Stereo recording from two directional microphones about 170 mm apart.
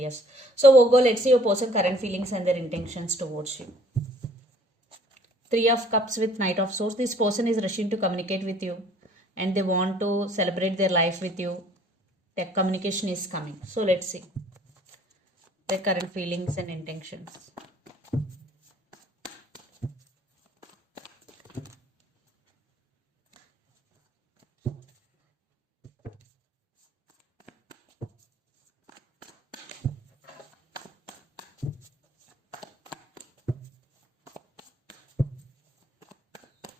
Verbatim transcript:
Yes. So Virgo, let's see your person current feelings and their intentions towards you. Three of Cups with Knight of Swords. This person is rushing to communicate with you and they want to celebrate their life with you. That communication is coming. So let's see their current feelings and intentions.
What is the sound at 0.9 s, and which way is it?
A woman's voice, 40° right (ahead or behind).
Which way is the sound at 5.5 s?
45° right (ahead or behind).